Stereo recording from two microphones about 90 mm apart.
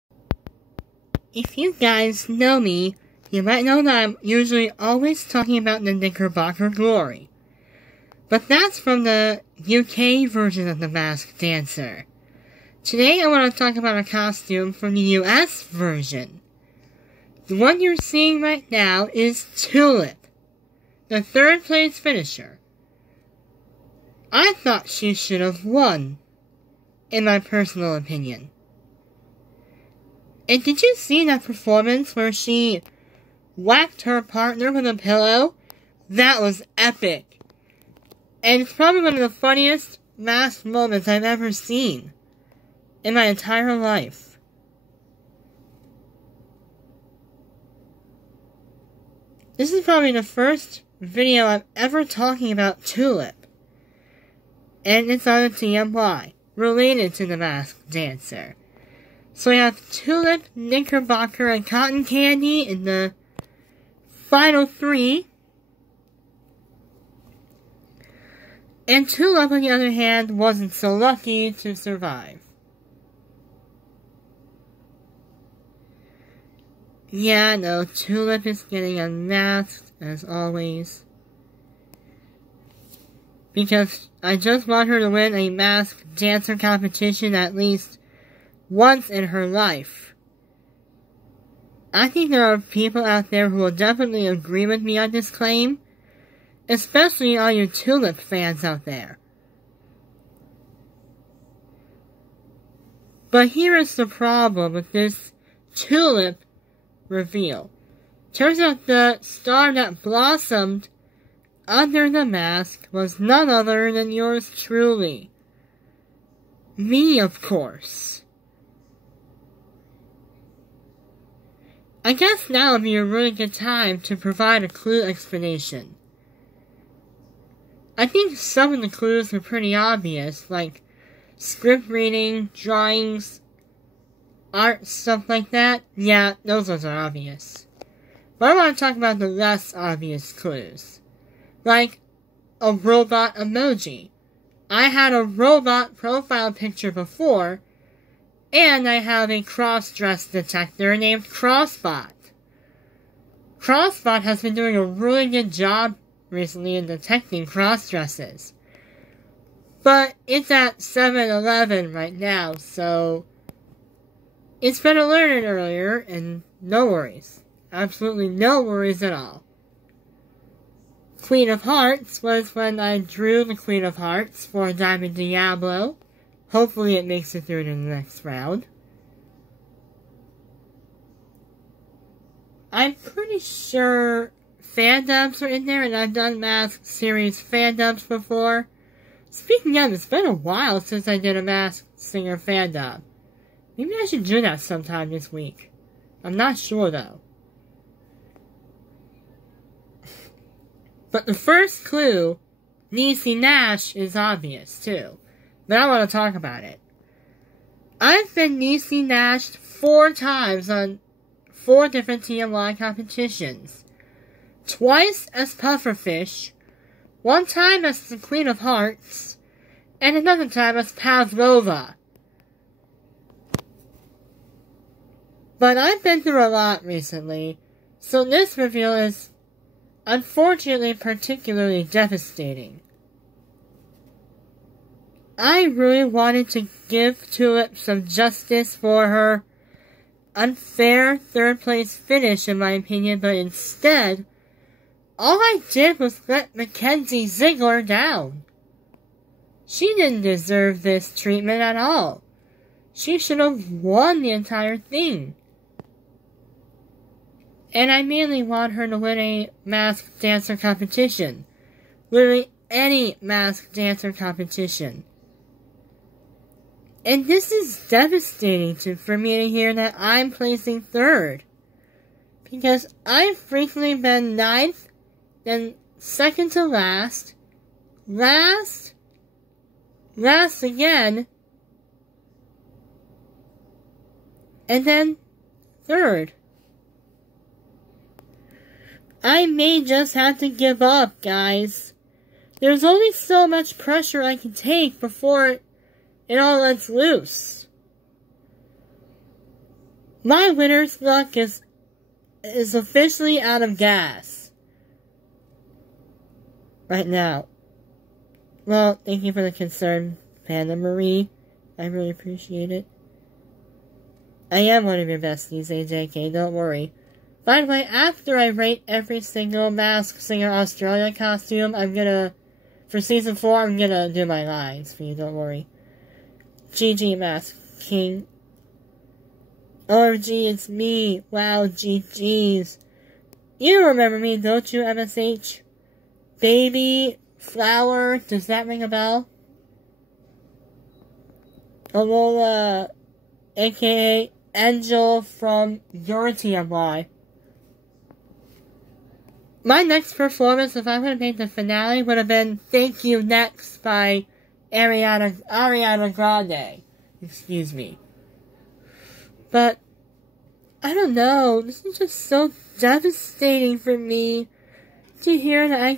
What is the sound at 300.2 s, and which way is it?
A woman's voice, 20° right (ahead or behind).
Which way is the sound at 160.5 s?
10° right (ahead or behind).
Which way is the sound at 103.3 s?
20° right (ahead or behind).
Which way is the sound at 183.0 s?
25° right (ahead or behind).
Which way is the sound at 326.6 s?
25° right (ahead or behind).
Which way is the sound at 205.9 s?
20° right (ahead or behind).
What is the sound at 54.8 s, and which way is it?
Speech, 15° right (ahead or behind).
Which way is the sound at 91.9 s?
15° right (ahead or behind).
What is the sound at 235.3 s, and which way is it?
A woman's voice, 15° right (ahead or behind).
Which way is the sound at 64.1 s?
20° right (ahead or behind).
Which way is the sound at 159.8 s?
10° right (ahead or behind).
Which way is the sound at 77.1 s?
15° right (ahead or behind).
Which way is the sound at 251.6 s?
15° right (ahead or behind).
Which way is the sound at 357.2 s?
15° right (ahead or behind).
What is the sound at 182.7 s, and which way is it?
A woman's voice, 25° right (ahead or behind).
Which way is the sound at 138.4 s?
10° right (ahead or behind).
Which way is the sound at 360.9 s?
15° right (ahead or behind).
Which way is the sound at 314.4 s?
25° right (ahead or behind).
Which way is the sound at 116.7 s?
15° right (ahead or behind).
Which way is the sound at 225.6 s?
20° right (ahead or behind).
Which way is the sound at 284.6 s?
20° right (ahead or behind).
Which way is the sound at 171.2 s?
20° right (ahead or behind).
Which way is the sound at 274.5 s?
25° right (ahead or behind).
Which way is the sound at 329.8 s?
25° right (ahead or behind).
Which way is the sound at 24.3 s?
10° right (ahead or behind).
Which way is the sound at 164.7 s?
10° right (ahead or behind).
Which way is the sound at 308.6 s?
20° right (ahead or behind).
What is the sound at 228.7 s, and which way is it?
A woman's voice, 20° right (ahead or behind).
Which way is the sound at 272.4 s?
25° right (ahead or behind).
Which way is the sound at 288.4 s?
20° right (ahead or behind).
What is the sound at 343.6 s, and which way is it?
Speech, 20° right (ahead or behind).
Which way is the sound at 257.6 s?
15° right (ahead or behind).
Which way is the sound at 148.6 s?
10° right (ahead or behind).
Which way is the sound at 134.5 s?
5° right (ahead or behind).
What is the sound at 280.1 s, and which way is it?
Speech, 20° right (ahead or behind).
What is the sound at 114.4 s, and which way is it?
Speech, 15° right (ahead or behind).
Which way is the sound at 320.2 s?
25° right (ahead or behind).